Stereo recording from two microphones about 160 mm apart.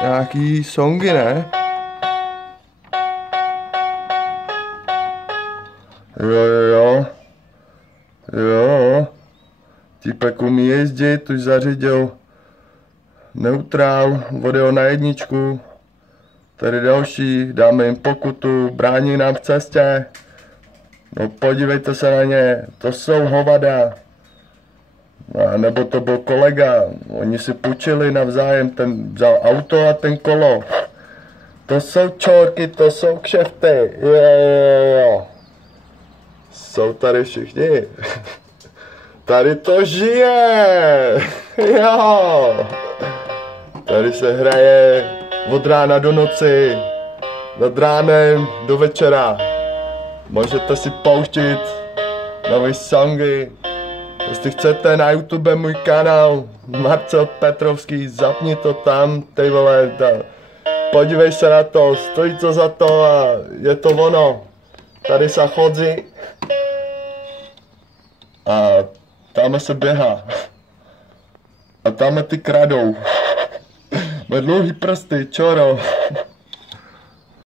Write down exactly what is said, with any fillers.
nějaký songy, ne? Jo, jo, jo. Jo. Týpek umí jezdit, už zařídil neutrál, vodil na jedničku. Tady další, dáme jim pokutu, brání nám v cestě. No podívejte se na ně, to jsou hovada. A nebo to byl kolega, oni si půjčili navzájem, ten vzal auto a ten kolo. To jsou čorky, to jsou kšefty, jo, jo, jo. Jsou tady všichni. Tady to žije, jo. Tady se hraje od rána do noci, nad ránem do večera. Můžete si pouštět nové songy. Jestli chcete na YouTube můj kanál Marcel Petrovský, zapni to tam, ty vole, da. Podívej se na to, stojí to za to a je to ono. Tady se chodí a tam se běhá a tam ty kradou. Má dlouhý prsty, čoro.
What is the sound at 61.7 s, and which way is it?
Music, 55° right (ahead or behind).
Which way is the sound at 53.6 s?
50° right (ahead or behind).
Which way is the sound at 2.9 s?
15° right (ahead or behind).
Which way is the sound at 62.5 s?
40° right (ahead or behind).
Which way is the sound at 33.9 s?
10° left (ahead or behind).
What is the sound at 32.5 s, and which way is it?
Speech, 25° right (ahead or behind).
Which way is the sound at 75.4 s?
20° right (ahead or behind).